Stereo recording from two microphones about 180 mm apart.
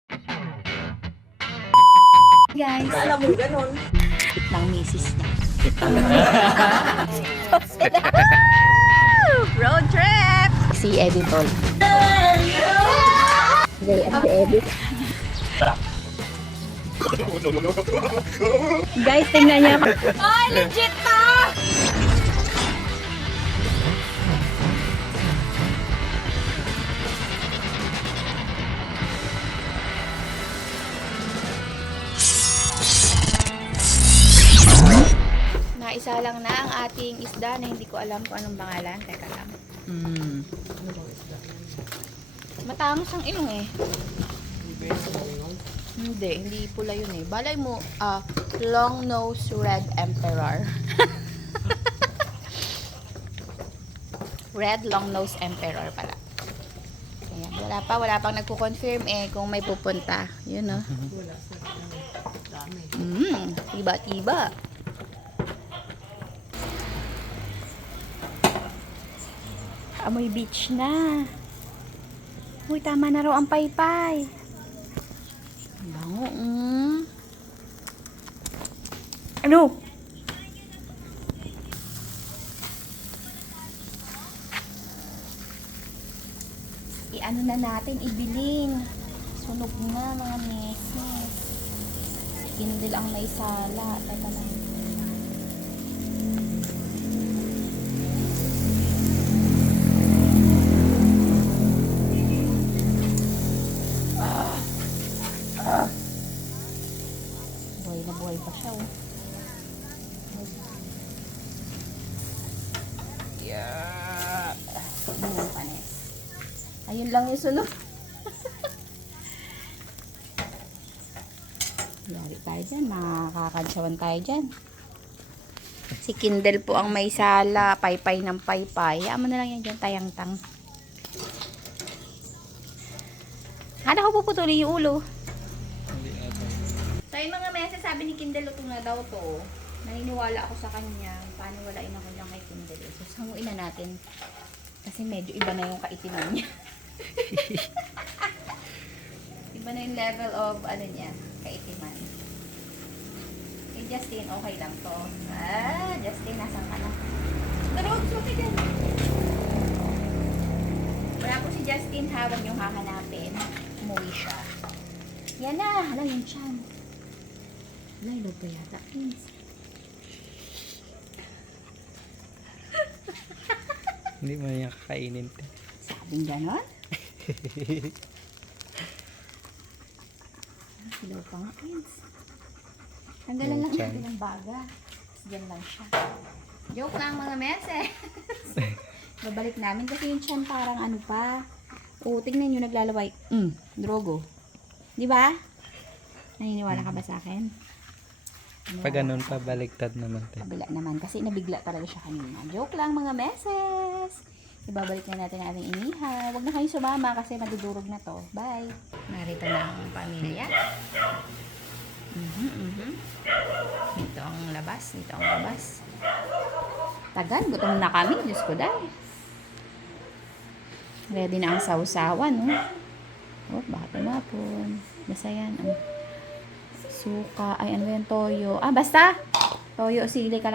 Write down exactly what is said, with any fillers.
Guys. Alam mo, ganun. Ng misis niya. Road trip! Si Editor. They at the edit. Guys, tingnan niya. Ay, legit pa! Isa lang na ang ating isda na hindi ko alam kung anong pangalan. Teka lang. Mm. Ano bang isda? Matangos ang ilong eh. Hindi ba yung Hindi, hindi pula yun eh. Balay mo, uh, long nose red emperor. Red long nose emperor pala. Ayan, wala pa, wala pang nagko-confirm eh kung may pupunta. Yun o. Wala sa dami. Mm, tiba-tiba. Amoy beach na. Uy, tama na raw ang paypay. Bango. Mm. Ano? I-ano na natin, ibiling. Sunog na mga meses. Kindle ang may sala. Teka lang. Buhay na buhay pa siya, oh. Yeah. Ayun, panis. Ayun lang yung sunog. Yari tayo dyan. Makakakadsawan tayo dyan. Si Kindle po ang may sala. Paypay ng paypay. Yaman na lang yan dyan. Tayang-tang. Hada ko puputulin yung ulo. So yung mga meses, sabi ni Kindle, luto na daw to. Naniniwala ako sa kanya. Paano wala ina ko lang kay Kindle. So sanguin na natin. Kasi medyo iba na yung kaitinan niya. Iba na yung level of ano niya, kaitiman. Kay Justin, okay lang to. Ah, Justin, nasan ka na? Darog, suki dyan. Wala po si Justin, ha? Huwag niyong hahanapin. Umuwi siya. Yan na. Hala yung tiyan. Wala yung pa yata. Please. Hindi mo niya kakainin. Sabing ganon? Hilaw pa nga, Prince. Tanggalan lang natin ang baga. Diyan lang siya. Joke lang mga meses. Babalik namin kasi yung tiyan parang ano pa. O, tingnan nyo, naglalaway. Mm, drogo. Di ba? Naniniwala ka ba sa akin? Naniniwala pag ganun pa, baliktad naman tayo. Kabila naman, kasi nabigla talaga siya kanina. Joke lang mga meses. Ibabalik na natin ang ating iniha. Huwag na kayo sumama kasi madudurog na to. Bye! Narito na ang pamilya. Mm-hmm, mm-hmm. Dito ang labas. Dito ang labas. Tagal, gutom na kami. Diyos ko dahil. Ready na ang sausawan, no? Oh, baka tumapon. Basta yan. Ang suka. Ay, ano yan? Toyo. Ah, basta! Toyo, sili ka.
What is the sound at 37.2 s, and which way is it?
Speech, 5° left (ahead or behind).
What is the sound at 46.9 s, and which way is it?
Speech, 10° left (ahead or behind).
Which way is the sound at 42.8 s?
5° left (ahead or behind).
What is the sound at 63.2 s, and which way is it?
A woman's voice, centre (ahead or behind).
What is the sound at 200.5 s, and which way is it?
Speech, 25° right (ahead or behind).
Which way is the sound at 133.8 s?
15° left (ahead or behind).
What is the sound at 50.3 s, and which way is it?
Speech, 5° right (ahead or behind).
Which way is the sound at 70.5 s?
10° right (ahead or behind).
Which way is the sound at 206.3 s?
15° right (ahead or behind).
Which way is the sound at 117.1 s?
15° right (ahead or behind).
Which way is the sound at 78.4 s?
5° right (ahead or behind).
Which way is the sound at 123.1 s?
30° right (ahead or behind).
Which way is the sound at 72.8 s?
5° right (ahead or behind).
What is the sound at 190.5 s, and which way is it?
Speech, 30° right (ahead or behind).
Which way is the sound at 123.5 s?
40° right (ahead or behind).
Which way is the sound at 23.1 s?
Centre (ahead or behind).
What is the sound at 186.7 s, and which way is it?
Speech, centre (ahead or behind).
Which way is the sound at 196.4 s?
40° right (ahead or behind).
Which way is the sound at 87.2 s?
15° right (ahead or behind).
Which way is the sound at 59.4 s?
20° left (ahead or behind).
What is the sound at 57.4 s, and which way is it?
A woman's voice, centre (ahead or behind).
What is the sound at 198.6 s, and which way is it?
Speech, 5° right (ahead or behind).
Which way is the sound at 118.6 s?
25° right (ahead or behind).